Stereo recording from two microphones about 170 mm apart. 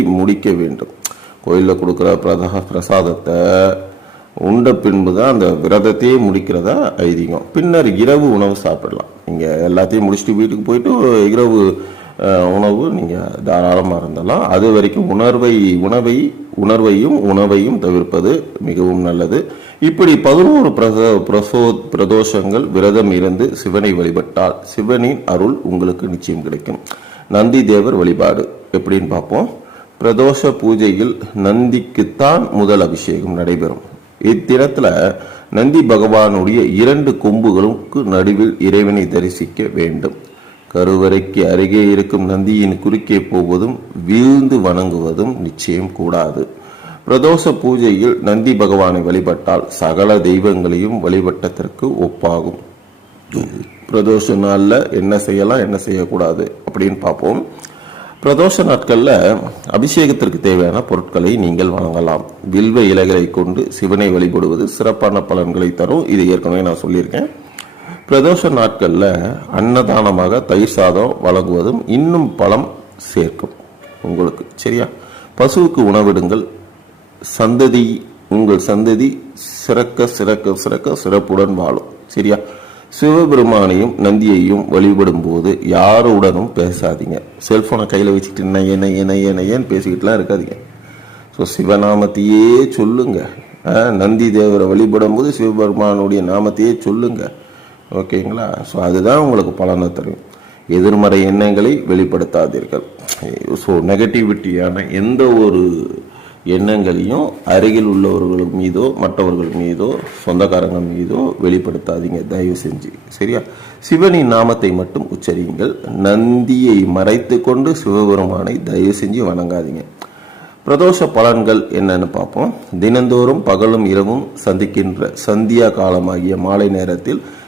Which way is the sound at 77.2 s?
30° right (ahead or behind).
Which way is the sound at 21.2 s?
30° right (ahead or behind).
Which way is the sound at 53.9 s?
25° right (ahead or behind).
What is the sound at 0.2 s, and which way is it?
A man's voice, 25° right (ahead or behind).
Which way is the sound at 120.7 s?
20° right (ahead or behind).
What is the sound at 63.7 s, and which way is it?
A man's voice, 30° right (ahead or behind).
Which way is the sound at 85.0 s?
30° right (ahead or behind).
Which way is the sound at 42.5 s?
25° right (ahead or behind).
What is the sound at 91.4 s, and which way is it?
A man's voice, 25° right (ahead or behind).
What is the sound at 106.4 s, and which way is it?
Speech, 35° right (ahead or behind).